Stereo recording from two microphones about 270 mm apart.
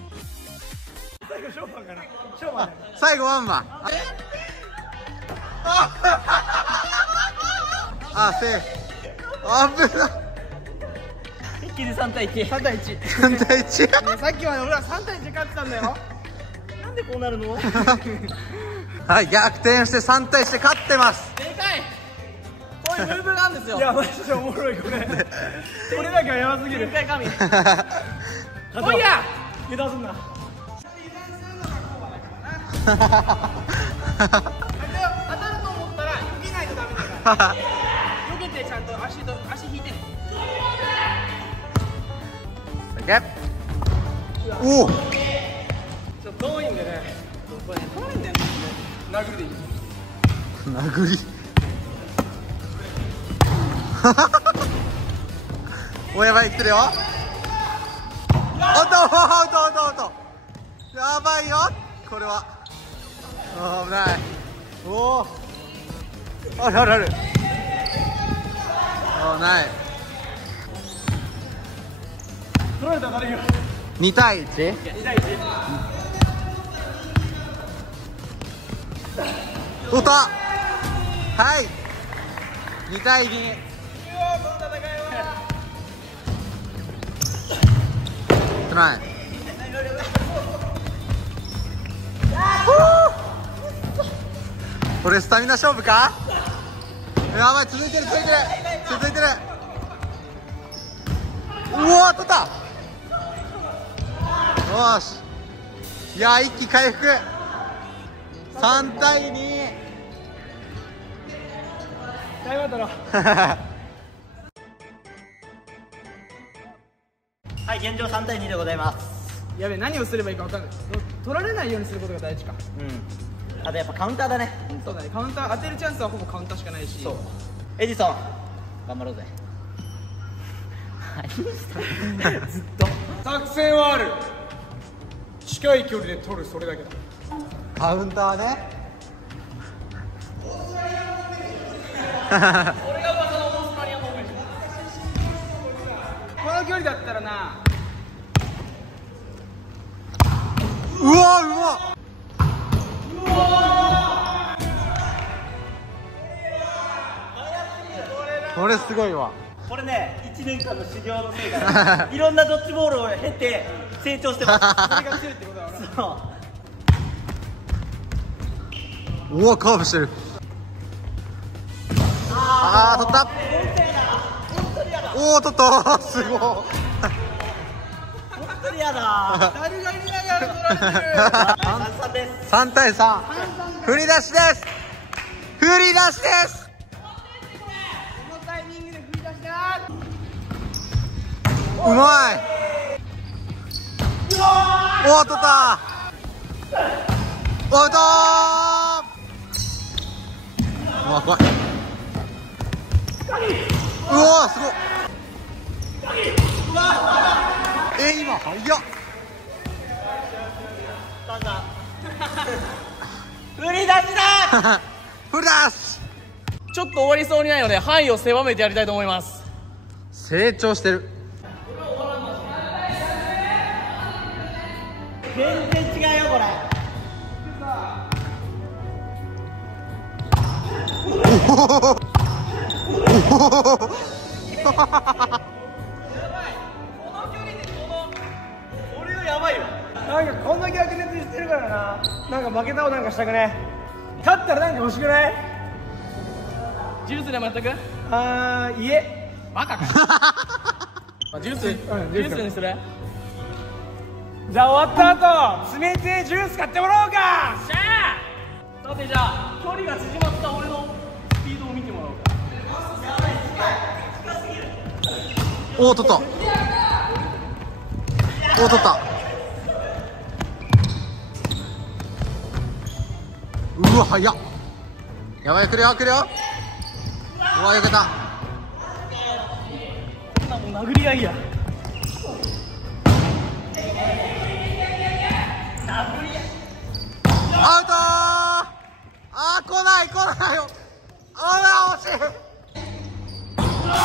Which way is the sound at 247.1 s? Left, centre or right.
Centre.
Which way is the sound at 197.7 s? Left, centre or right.
Centre.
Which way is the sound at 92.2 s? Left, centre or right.
Centre.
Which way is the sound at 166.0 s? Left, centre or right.
Centre.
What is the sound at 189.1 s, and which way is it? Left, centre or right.
Basketball bounce, centre.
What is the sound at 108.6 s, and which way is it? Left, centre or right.
Speech, centre.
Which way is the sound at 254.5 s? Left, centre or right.
Centre.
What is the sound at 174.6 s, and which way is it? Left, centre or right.
Basketball bounce, centre.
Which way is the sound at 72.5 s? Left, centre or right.
Centre.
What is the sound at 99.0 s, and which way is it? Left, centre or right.
Speech, centre.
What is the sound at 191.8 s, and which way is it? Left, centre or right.
Speech, centre.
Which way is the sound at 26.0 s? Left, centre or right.
Centre.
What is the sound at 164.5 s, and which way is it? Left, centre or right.
Speech, centre.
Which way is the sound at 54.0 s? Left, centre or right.
Centre.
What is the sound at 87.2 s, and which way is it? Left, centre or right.
Basketball bounce, centre.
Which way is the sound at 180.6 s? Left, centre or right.
Centre.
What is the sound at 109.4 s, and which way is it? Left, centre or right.
Music, right.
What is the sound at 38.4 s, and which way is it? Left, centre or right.
Music, centre.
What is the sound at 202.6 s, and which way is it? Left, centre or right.
Basketball bounce, centre.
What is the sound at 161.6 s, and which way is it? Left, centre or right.
Speech, centre.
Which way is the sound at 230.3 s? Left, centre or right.
Centre.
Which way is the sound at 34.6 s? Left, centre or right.
Centre.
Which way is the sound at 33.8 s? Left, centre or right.
Centre.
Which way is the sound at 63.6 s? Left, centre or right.
Centre.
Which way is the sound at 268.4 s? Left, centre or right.
Left.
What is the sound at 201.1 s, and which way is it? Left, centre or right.
Speech, centre.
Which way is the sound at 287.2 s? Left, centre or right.
Centre.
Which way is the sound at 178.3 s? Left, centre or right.
Centre.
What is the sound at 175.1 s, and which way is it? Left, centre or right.
Speech, centre.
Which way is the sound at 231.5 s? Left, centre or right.
Centre.